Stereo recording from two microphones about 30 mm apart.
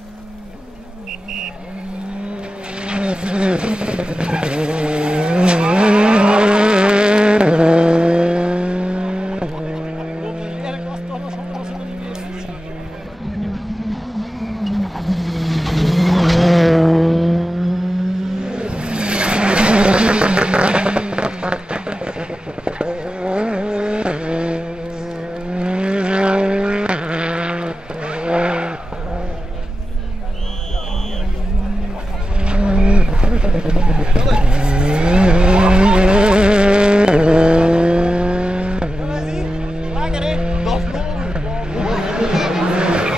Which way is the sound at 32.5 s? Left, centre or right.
Right.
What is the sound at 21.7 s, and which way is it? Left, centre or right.
Vehicle, right.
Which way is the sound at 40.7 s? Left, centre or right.
Right.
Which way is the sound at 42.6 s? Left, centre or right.
Right.